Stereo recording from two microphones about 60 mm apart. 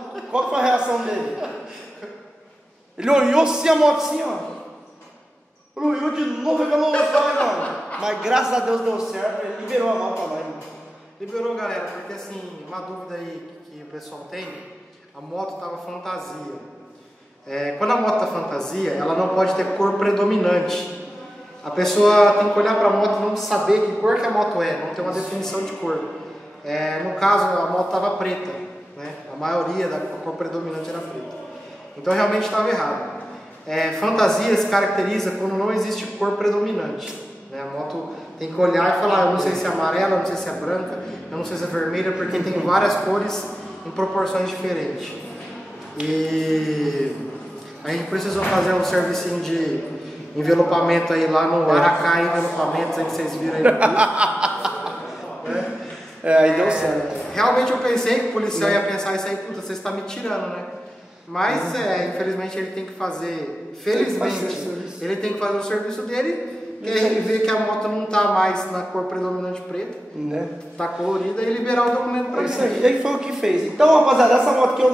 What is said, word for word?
Qual foi a reação dele? Ele olhou assim a moto assim, ó. Ele olhou de novo e falou, vai, mano. Mas graças a Deus deu certo, ele liberou a moto lá, irmão. Liberou, galera, porque assim, uma dúvida aí que o pessoal tem, a moto tava fantasia. É, quando a moto tá fantasia, ela não pode ter cor predominante. A pessoa tem que olhar para a moto e não saber que cor que a moto é, não ter uma definição de cor. É, no caso, a moto estava preta, né? A maioria da cor predominante era preta. Então realmente estava errado. É, fantasia se caracteriza quando não existe cor predominante, né? A moto tem que olhar e falar, eu não sei se é amarela, eu não sei se é branca, eu não sei se é vermelha, porque tem várias cores em proporções diferentes. E a gente precisou fazer um servicinho de envelopamento aí lá no Aracá, envelopamentos aí que vocês viram aí no vídeo. É, é, aí deu certo. Realmente eu pensei que o policial ia pensar isso aí, puta, você está me tirando, né? Mas é, infelizmente ele tem que fazer, felizmente, ele tem que fazer o serviço dele, que ele vê que a moto não está mais na cor predominante preta, né? Tá colorida, e liberar o documento para ele. Isso aí, ele foi o que fez. Então, rapaziada, essa moto que eu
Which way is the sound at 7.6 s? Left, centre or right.
Centre.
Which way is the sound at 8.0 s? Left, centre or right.
Centre.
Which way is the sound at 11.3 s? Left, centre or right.
Centre.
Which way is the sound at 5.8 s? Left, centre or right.
Centre.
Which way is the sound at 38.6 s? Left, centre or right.
Centre.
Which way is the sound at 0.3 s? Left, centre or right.
Centre.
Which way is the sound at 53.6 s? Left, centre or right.
Right.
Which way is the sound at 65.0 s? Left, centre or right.
Centre.